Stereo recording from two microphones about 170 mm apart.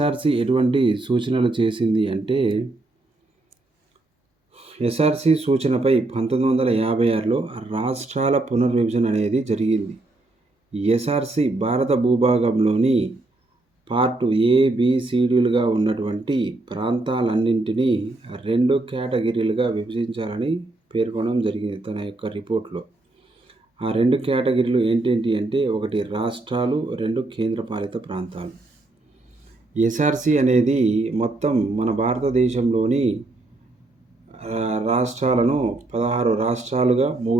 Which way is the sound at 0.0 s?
30° right (ahead or behind).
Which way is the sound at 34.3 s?
40° right (ahead or behind).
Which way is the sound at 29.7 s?
50° right (ahead or behind).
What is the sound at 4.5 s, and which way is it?
Speech, 35° right (ahead or behind).